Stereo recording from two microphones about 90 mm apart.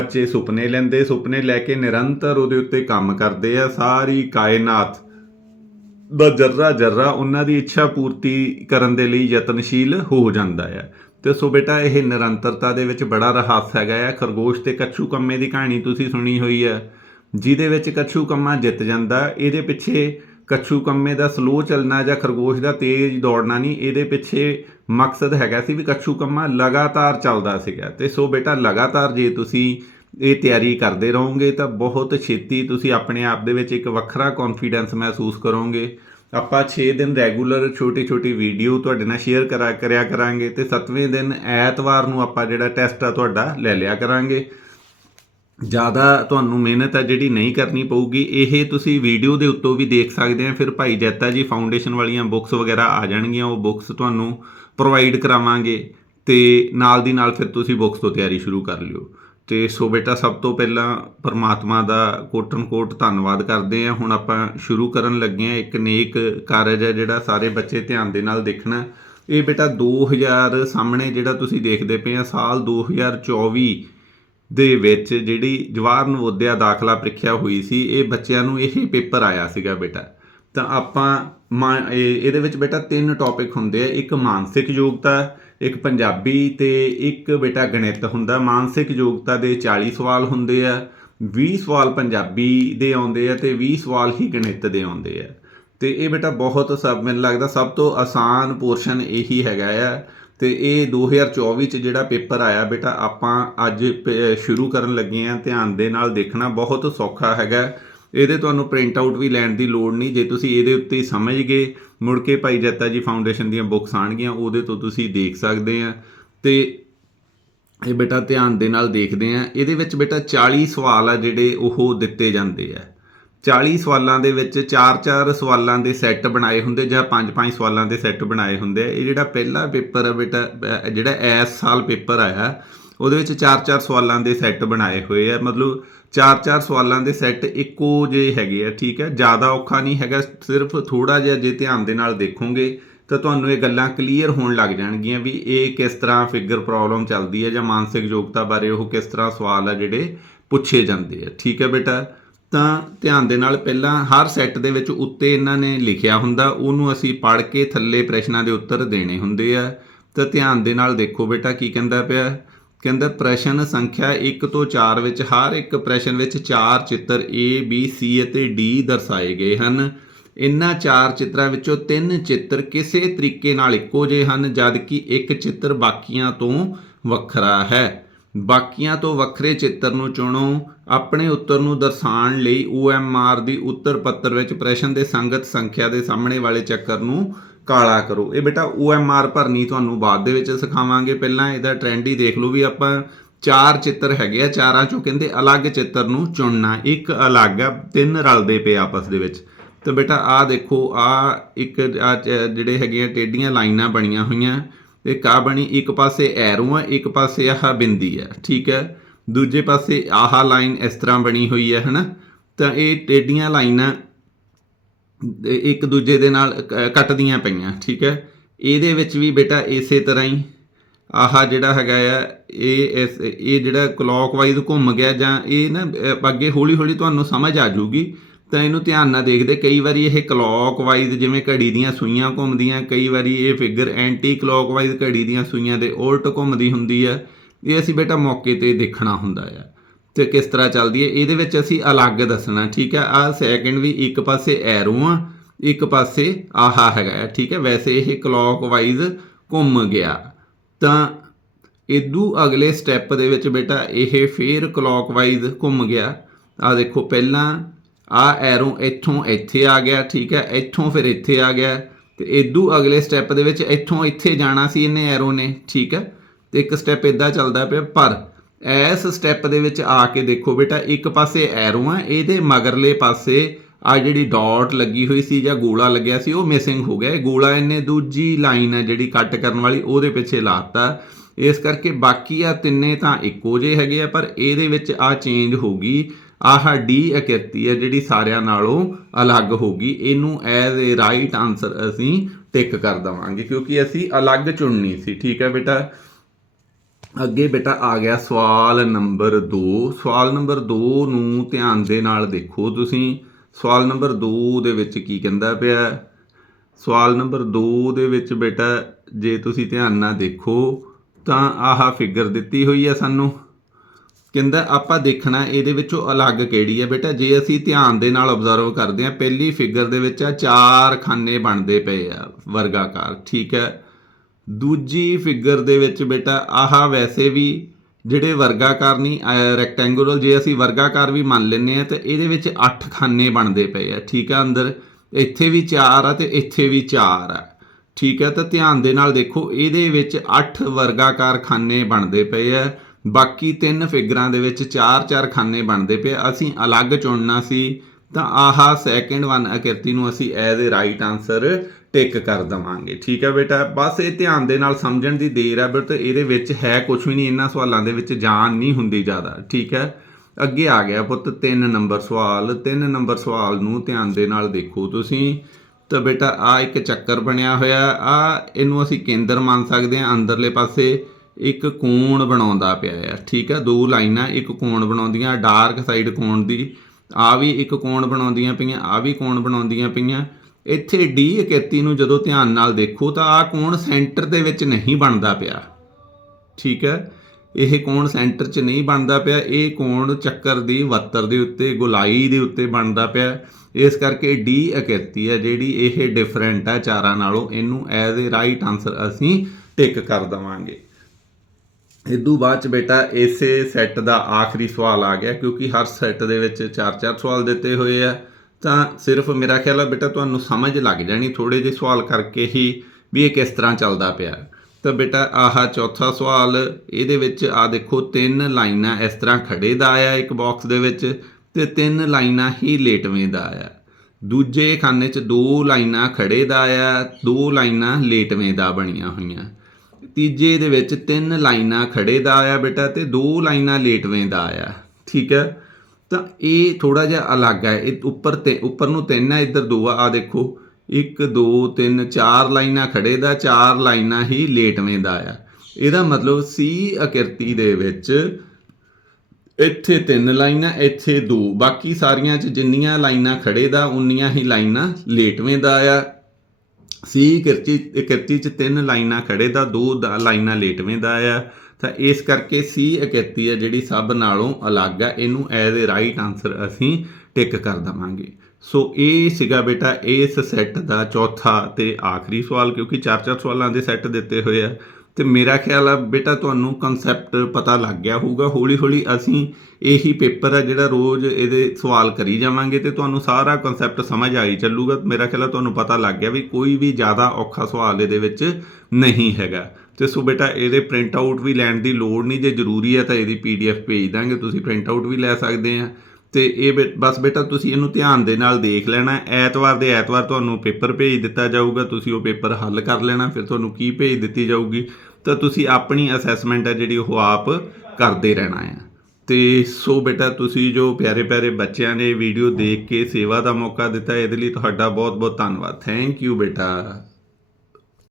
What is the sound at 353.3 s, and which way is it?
Speech, 30° right (ahead or behind).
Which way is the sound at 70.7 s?
35° right (ahead or behind).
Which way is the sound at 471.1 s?
35° right (ahead or behind).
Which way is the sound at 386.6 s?
45° right (ahead or behind).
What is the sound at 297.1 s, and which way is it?
Speech, 30° right (ahead or behind).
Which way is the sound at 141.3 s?
45° right (ahead or behind).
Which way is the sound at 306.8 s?
25° right (ahead or behind).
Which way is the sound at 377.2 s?
50° right (ahead or behind).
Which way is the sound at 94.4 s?
40° right (ahead or behind).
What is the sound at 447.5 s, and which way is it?
Speech, 40° right (ahead or behind).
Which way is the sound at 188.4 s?
35° right (ahead or behind).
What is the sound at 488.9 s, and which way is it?
Speech, 25° right (ahead or behind).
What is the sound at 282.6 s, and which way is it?
Speech, 45° right (ahead or behind).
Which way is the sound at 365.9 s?
55° right (ahead or behind).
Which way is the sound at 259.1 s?
55° right (ahead or behind).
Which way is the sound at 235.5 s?
50° right (ahead or behind).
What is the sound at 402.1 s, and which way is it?
Speech, 40° right (ahead or behind).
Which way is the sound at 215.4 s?
50° right (ahead or behind).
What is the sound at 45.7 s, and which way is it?
Speech, 30° right (ahead or behind).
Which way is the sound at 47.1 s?
20° right (ahead or behind).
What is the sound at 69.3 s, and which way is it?
Speech, 45° right (ahead or behind).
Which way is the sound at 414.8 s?
55° right (ahead or behind).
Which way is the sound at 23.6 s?
25° right (ahead or behind).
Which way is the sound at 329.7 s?
45° right (ahead or behind).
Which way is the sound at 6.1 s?
30° right (ahead or behind).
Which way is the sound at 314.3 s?
50° right (ahead or behind).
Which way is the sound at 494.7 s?
35° right (ahead or behind).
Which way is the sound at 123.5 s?
35° right (ahead or behind).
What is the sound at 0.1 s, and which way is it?
Speech, 20° right (ahead or behind).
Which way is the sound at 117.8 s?
55° right (ahead or behind).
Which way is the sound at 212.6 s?
55° right (ahead or behind).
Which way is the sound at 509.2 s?
40° right (ahead or behind).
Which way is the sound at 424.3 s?
55° right (ahead or behind).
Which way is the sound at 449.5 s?
50° right (ahead or behind).